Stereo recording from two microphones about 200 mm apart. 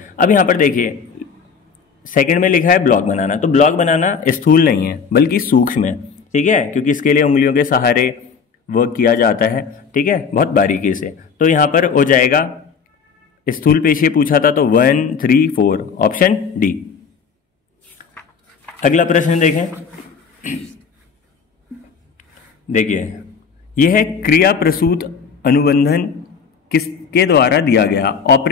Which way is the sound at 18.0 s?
40° left (ahead or behind).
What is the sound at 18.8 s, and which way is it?
A man's voice, 40° left (ahead or behind).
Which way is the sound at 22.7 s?
40° left (ahead or behind).